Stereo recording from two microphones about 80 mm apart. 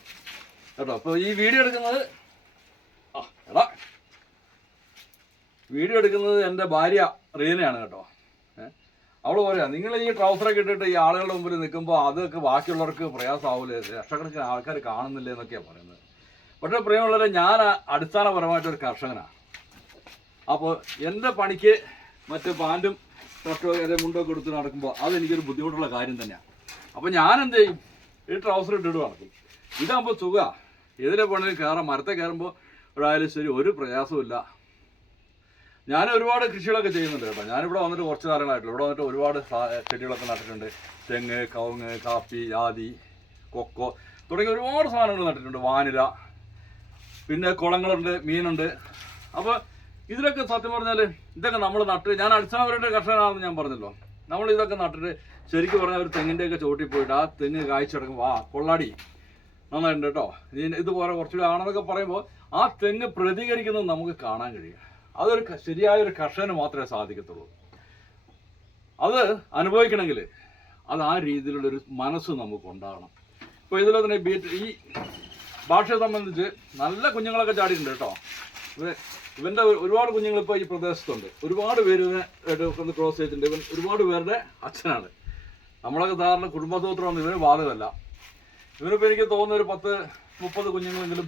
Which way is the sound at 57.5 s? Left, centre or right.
Centre.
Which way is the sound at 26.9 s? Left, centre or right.
Centre.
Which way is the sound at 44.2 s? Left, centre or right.
Left.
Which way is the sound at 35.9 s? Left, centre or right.
Centre.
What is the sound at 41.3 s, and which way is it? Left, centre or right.
Speech, left.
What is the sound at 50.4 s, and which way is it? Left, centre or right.
A man's voice, centre.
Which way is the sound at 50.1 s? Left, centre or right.
Centre.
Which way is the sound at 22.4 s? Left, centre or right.
Centre.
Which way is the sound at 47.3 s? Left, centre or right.
Left.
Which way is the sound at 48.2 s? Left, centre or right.
Left.